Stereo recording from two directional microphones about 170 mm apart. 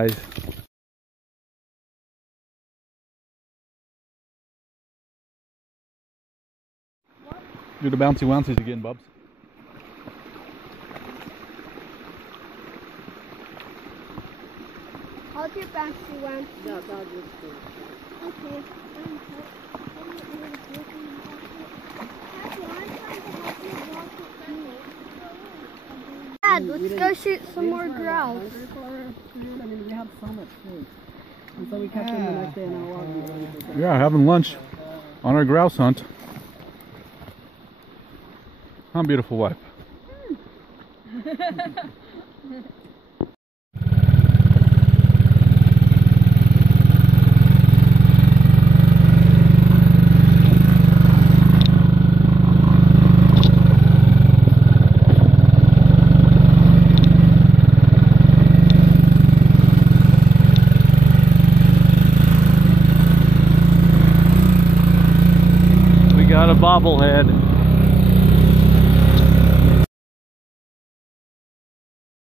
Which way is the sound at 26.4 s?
5° right (ahead or behind).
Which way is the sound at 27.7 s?
15° right (ahead or behind).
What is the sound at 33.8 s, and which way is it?
Speech, 15° left (ahead or behind).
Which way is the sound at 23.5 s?
15° right (ahead or behind).